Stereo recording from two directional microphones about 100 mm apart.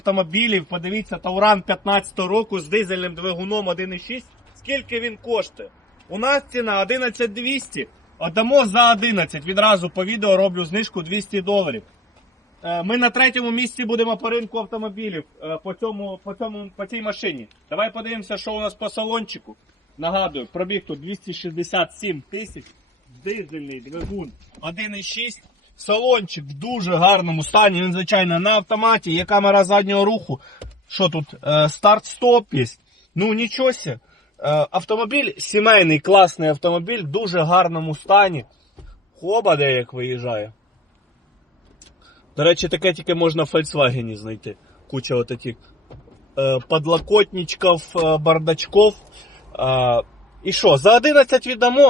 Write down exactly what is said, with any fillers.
автомобілів, подивіться, Тауран п'ятнадцятого року з дизельним двигуном один і шість. Скільки він коштує? У нас ціна одинадцять двісті. Отдамо за одинадцять. Відразу по відео роблю знижку двісті доларів. Ми на третьому місці будемо по ринку автомобілів по, цьому, по, цьому, по цій машині. Давай подивимося, що у нас по салончику. Нагадую, пробіг тут двісті шістдесят сім тисяч. Дизельний двигун один і шість. Салончик в дуже гарному стані. Він, звичайно, на автоматі. Є камера заднього руху. Що тут? Старт-стоп є. Ну, нічого себе. Автомобіль сімейний, класний автомобіль. В дуже гарному стані. Хоба де як виїжджає. До речі, таке тільки можна в Volkswagen знайти. Куча от таких е, подлокотничків, е, бардачків. Е, і що, за одинадцять віддамо?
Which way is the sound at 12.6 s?
40° left (ahead or behind).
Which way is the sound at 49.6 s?
30° left (ahead or behind).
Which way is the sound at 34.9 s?
40° left (ahead or behind).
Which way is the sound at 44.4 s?
35° left (ahead or behind).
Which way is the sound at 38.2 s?
30° left (ahead or behind).